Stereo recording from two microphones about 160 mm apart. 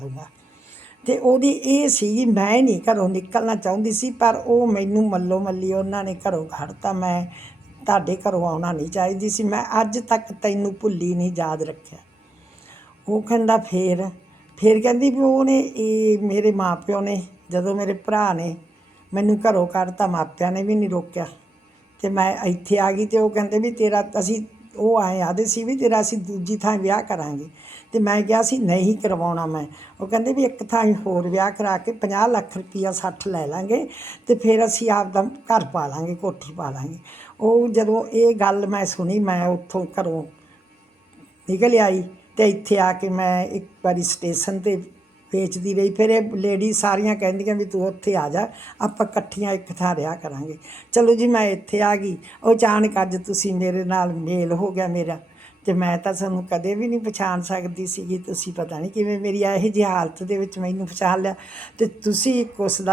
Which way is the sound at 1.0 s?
10° left (ahead or behind).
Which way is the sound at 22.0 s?
15° left (ahead or behind).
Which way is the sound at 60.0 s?
45° right (ahead or behind).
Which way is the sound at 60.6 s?
10° left (ahead or behind).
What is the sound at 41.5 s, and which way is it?
Speech, 15° left (ahead or behind).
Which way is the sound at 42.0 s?
15° left (ahead or behind).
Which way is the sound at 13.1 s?
15° left (ahead or behind).